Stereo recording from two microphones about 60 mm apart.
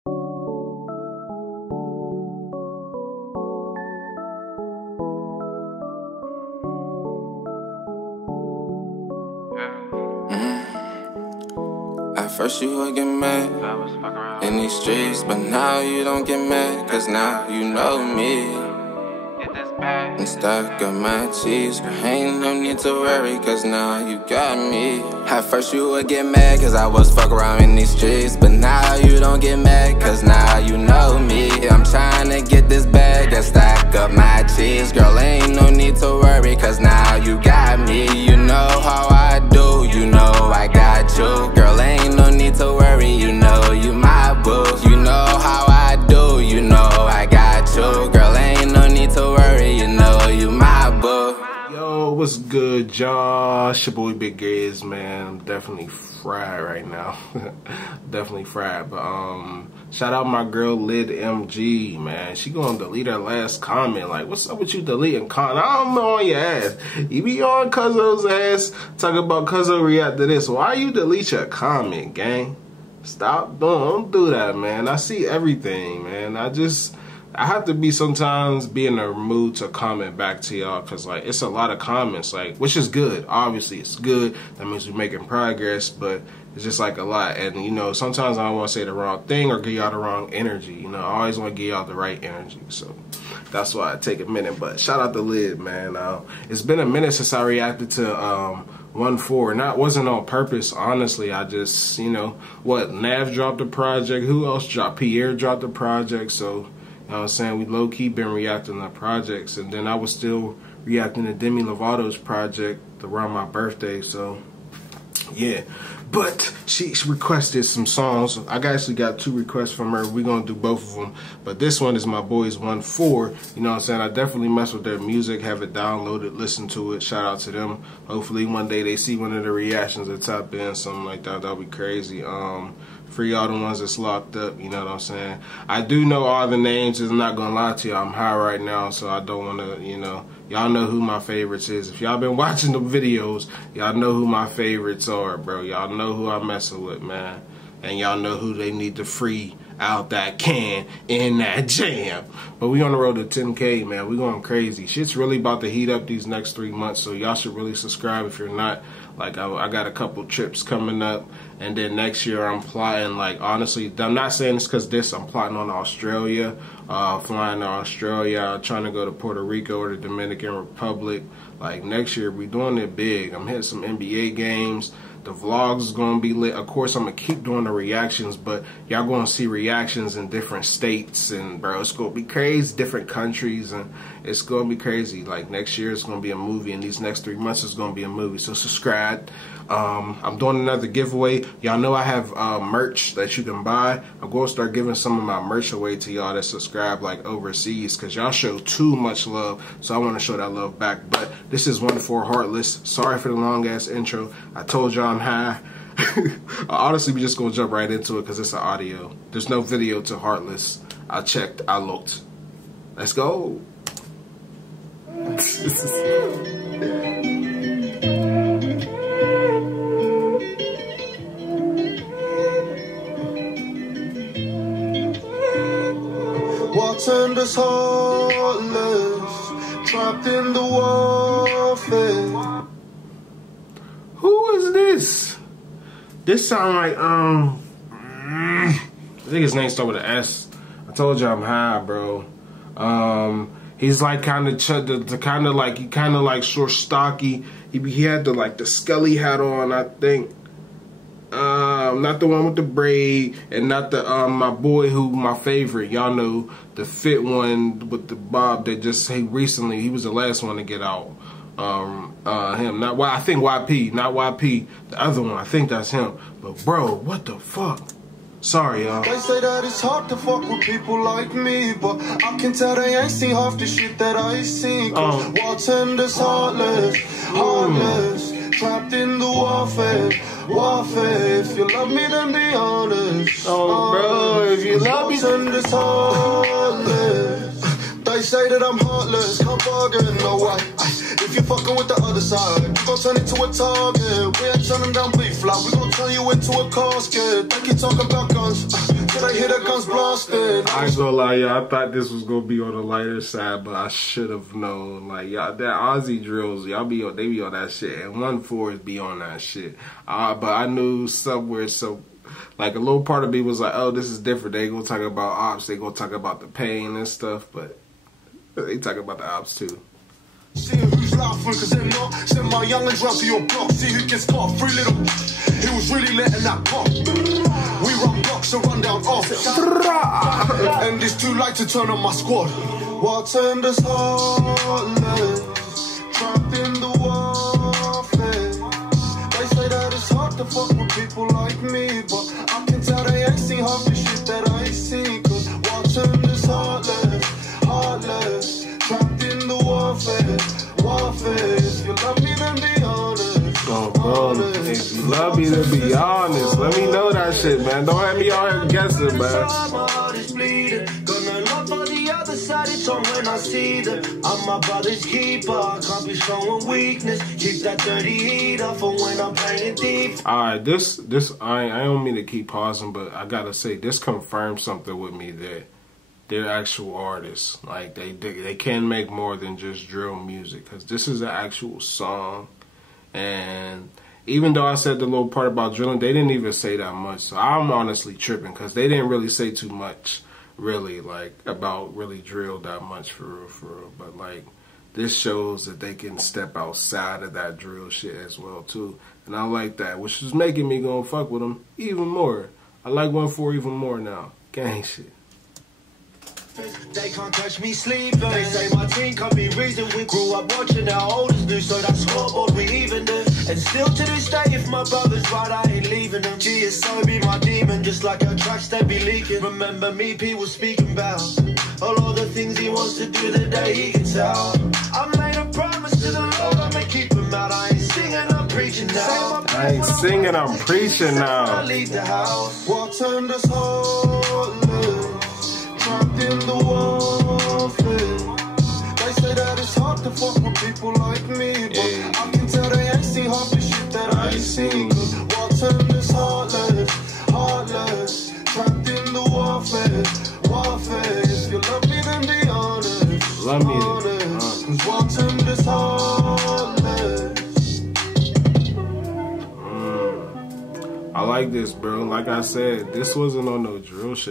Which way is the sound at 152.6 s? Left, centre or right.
Left.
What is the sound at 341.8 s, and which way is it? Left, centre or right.
Music, right.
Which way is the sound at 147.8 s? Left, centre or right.
Centre.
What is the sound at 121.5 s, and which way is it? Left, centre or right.
Speech, centre.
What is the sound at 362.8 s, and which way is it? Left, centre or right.
Music, right.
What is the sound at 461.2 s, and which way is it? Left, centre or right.
Speech, left.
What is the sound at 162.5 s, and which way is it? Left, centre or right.
Speech, left.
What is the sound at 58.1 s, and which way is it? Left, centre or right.
Speech, left.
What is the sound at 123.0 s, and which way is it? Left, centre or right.
Speech, left.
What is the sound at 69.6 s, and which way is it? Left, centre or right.
A man's voice, centre.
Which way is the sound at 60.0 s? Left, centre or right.
Left.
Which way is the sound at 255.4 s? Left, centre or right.
Left.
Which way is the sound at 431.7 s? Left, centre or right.
Right.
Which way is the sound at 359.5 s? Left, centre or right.
Right.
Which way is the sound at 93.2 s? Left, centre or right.
Left.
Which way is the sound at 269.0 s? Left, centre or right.
Right.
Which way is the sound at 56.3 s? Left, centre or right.
Left.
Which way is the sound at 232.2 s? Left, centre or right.
Right.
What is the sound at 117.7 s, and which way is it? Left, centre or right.
Speech, centre.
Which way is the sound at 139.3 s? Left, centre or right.
Centre.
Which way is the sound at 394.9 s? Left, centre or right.
Left.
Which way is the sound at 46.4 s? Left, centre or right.
Centre.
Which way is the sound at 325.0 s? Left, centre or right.
Right.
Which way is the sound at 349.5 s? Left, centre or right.
Right.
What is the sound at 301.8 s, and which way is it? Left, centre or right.
A man's voice, left.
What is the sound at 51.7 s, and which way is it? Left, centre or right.
Mantra, left.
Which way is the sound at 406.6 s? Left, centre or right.
Right.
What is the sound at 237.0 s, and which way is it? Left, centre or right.
Speech, left.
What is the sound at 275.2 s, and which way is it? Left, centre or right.
Music, right.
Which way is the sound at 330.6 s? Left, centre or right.
Right.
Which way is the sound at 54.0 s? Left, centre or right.
Left.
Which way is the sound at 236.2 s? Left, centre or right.
Left.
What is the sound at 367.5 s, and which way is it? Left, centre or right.
Music, right.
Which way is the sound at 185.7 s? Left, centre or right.
Left.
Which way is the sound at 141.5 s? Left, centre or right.
Left.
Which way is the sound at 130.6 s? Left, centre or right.
Centre.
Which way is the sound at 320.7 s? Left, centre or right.
Right.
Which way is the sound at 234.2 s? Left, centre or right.
Left.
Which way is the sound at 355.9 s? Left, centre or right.
Left.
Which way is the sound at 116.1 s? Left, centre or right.
Left.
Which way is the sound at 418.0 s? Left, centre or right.
Right.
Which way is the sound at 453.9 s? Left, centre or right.
Right.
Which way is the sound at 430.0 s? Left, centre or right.
Left.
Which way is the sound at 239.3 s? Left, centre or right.
Centre.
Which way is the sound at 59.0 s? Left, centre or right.
Centre.